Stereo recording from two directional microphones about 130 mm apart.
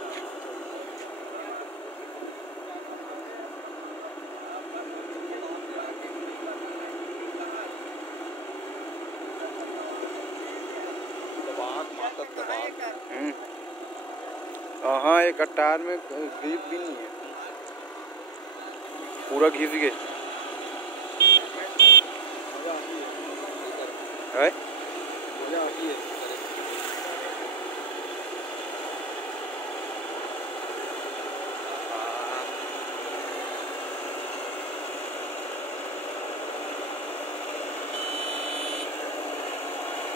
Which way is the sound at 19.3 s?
10° left (ahead or behind).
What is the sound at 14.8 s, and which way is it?
Speech, 15° left (ahead or behind).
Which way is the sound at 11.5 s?
15° left (ahead or behind).